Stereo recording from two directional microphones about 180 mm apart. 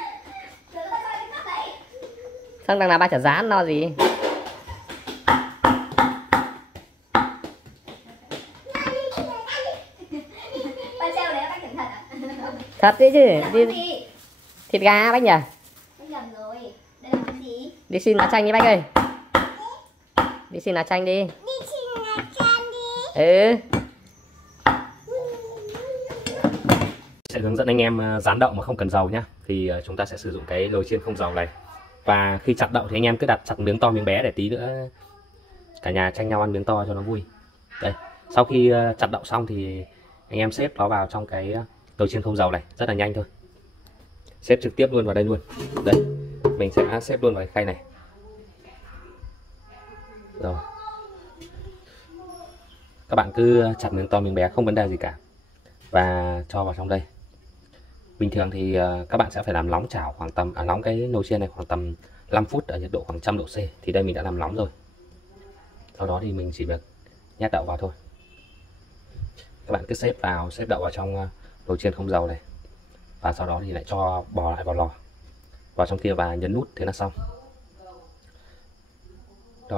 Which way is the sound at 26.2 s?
25° left (ahead or behind).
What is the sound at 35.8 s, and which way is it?
Speech, 5° right (ahead or behind).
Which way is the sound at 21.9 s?
35° right (ahead or behind).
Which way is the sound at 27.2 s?
Centre (ahead or behind).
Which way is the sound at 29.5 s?
15° right (ahead or behind).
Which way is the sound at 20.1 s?
5° right (ahead or behind).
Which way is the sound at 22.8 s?
25° right (ahead or behind).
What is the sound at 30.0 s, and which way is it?
Speech, centre (ahead or behind).